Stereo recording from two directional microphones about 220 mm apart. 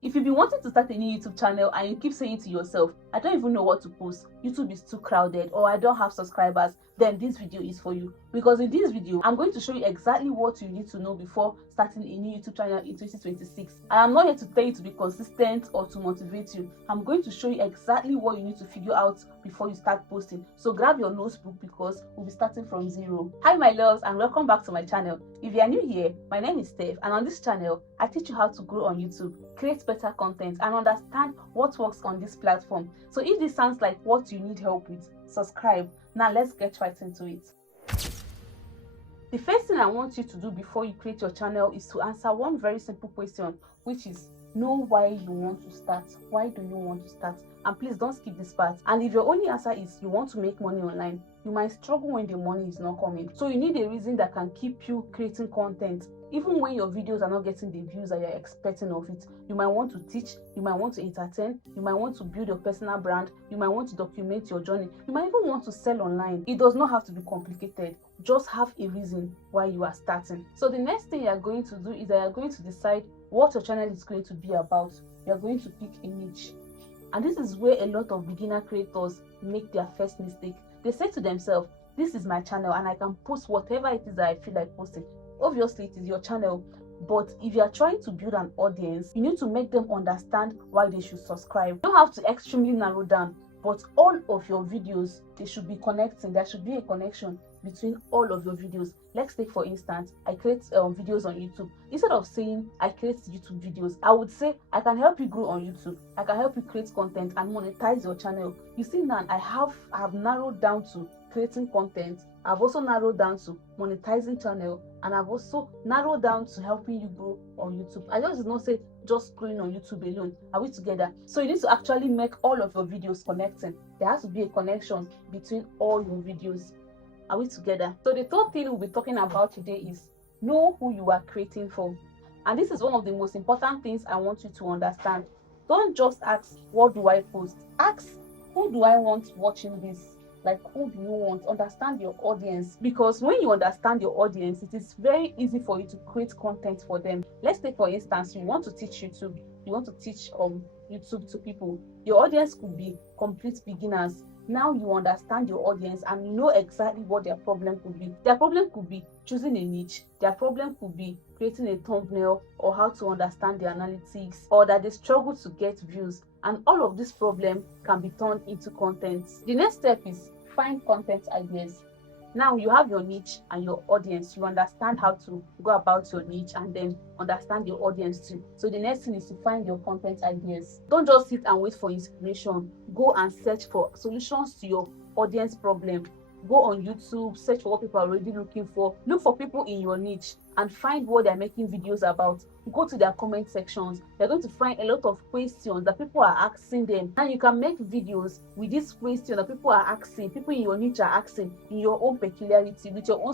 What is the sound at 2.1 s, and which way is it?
Speech, 20° right (ahead or behind).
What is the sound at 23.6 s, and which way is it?
Speech, 20° right (ahead or behind).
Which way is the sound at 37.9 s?
Centre (ahead or behind).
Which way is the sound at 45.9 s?
20° right (ahead or behind).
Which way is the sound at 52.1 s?
20° right (ahead or behind).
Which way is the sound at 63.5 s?
25° right (ahead or behind).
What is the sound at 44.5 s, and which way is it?
Speech, 25° right (ahead or behind).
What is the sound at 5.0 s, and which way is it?
A woman's voice, 20° right (ahead or behind).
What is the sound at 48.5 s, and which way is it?
Speech, 15° right (ahead or behind).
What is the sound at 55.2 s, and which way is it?
Speech, 15° right (ahead or behind).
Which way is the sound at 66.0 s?
20° right (ahead or behind).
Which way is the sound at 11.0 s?
20° right (ahead or behind).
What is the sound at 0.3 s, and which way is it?
Speech, 20° right (ahead or behind).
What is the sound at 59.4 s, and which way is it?
Speech, 20° right (ahead or behind).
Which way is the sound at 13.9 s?
20° right (ahead or behind).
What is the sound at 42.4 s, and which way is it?
A woman's voice, 15° right (ahead or behind).